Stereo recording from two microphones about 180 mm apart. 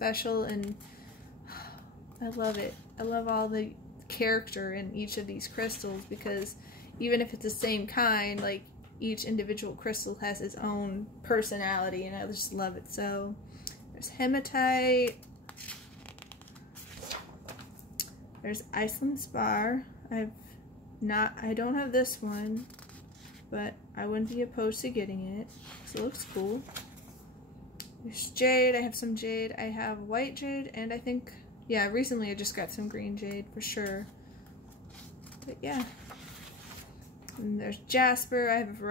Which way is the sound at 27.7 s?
55° left (ahead or behind).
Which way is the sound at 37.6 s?
55° left (ahead or behind).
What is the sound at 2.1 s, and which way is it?
Speech, 60° left (ahead or behind).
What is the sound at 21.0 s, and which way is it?
Speech, 55° left (ahead or behind).